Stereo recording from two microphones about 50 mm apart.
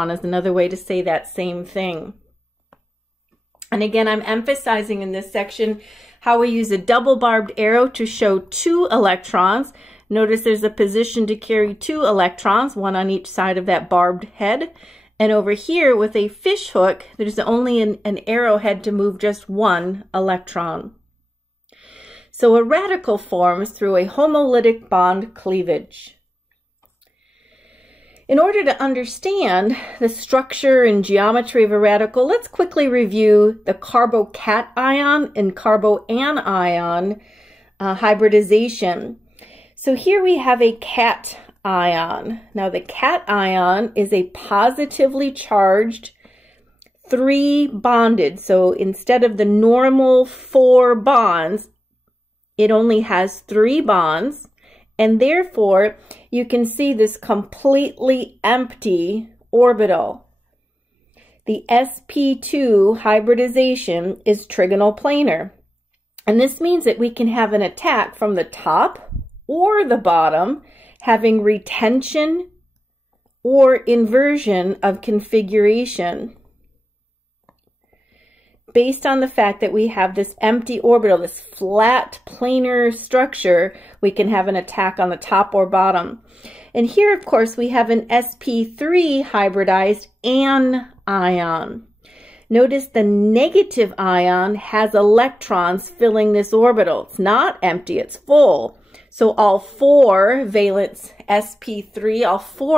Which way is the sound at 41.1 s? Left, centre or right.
Right.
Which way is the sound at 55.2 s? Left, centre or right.
Right.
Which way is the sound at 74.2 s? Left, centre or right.
Centre.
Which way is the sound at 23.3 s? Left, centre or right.
Right.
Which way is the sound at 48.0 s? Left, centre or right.
Right.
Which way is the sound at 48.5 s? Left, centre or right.
Centre.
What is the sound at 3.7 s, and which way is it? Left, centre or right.
Speech, centre.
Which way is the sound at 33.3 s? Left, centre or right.
Right.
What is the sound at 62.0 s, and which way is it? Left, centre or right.
Speech, right.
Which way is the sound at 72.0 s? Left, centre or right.
Centre.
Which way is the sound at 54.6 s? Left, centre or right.
Centre.